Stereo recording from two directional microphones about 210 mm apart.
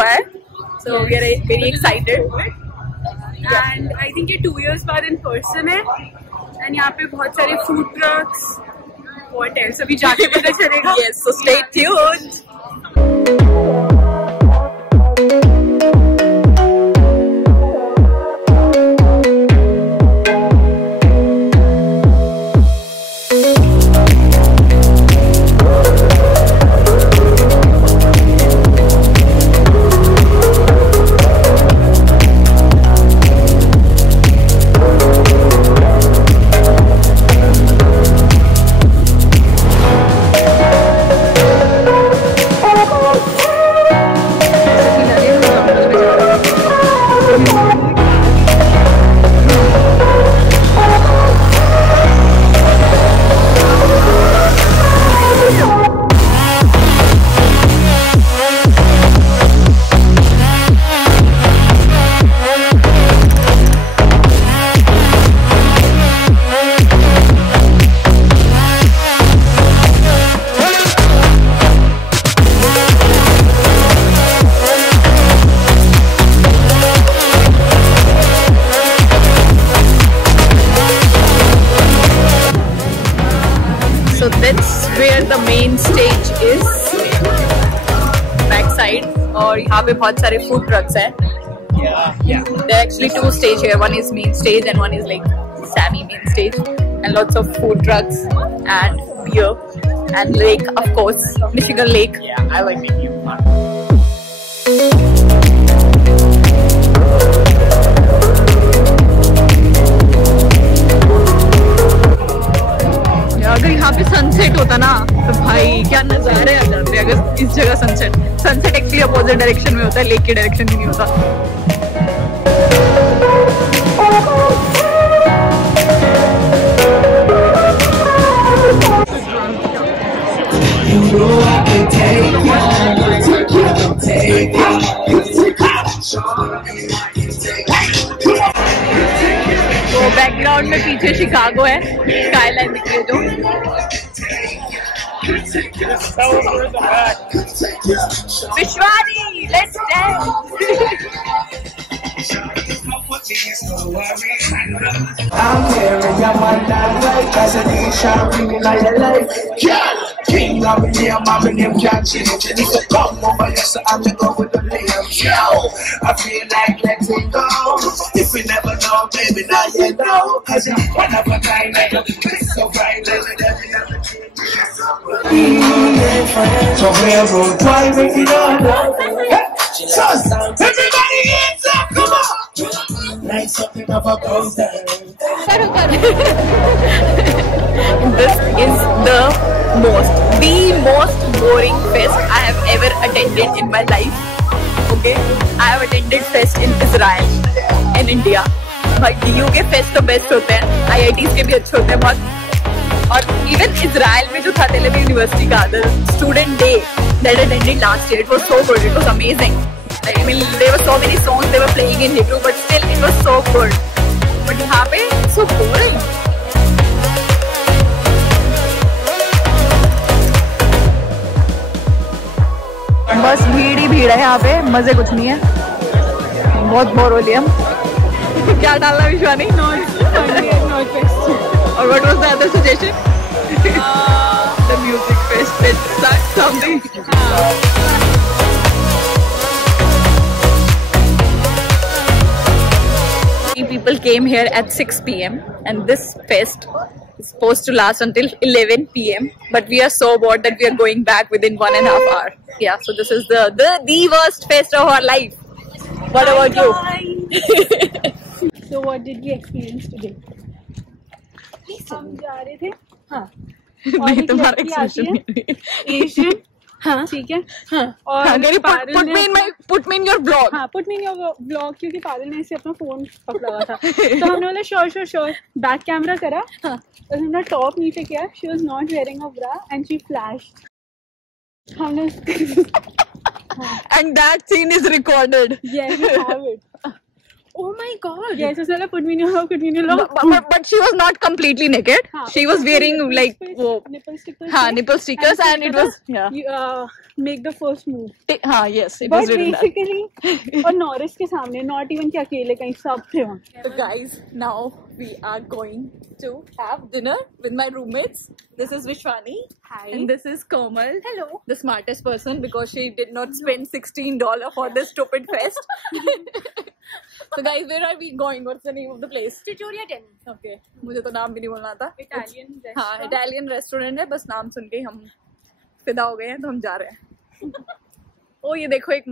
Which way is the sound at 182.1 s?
Centre (ahead or behind).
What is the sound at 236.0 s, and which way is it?
Music, 15° right (ahead or behind).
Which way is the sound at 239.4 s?
Centre (ahead or behind).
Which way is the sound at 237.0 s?
Centre (ahead or behind).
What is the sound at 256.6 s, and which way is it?
Speech, 5° right (ahead or behind).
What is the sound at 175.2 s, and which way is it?
Music, centre (ahead or behind).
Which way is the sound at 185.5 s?
45° right (ahead or behind).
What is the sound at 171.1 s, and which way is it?
Music, 50° right (ahead or behind).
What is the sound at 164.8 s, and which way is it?
Music, centre (ahead or behind).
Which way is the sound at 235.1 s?
Centre (ahead or behind).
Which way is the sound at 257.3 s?
25° right (ahead or behind).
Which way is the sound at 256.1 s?
25° right (ahead or behind).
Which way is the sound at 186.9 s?
5° right (ahead or behind).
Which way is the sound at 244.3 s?
Centre (ahead or behind).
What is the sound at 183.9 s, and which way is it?
Music, centre (ahead or behind).